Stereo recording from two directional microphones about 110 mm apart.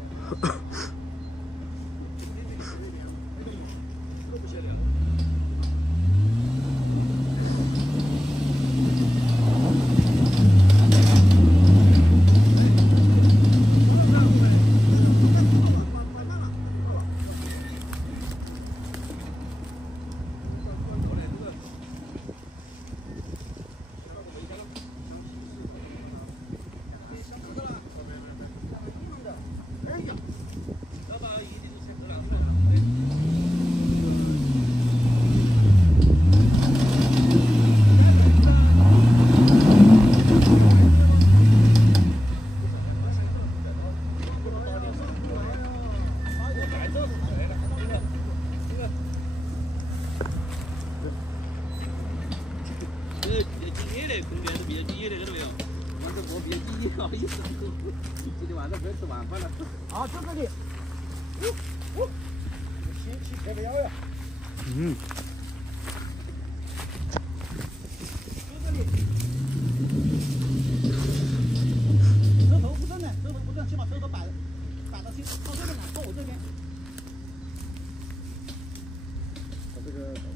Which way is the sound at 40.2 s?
10° right (ahead or behind).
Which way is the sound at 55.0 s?
75° left (ahead or behind).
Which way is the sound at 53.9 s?
90° left.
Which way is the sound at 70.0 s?
5° right (ahead or behind).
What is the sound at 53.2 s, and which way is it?
Vehicle, 5° right (ahead or behind).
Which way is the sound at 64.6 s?
5° right (ahead or behind).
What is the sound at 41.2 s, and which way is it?
Vehicle, 10° right (ahead or behind).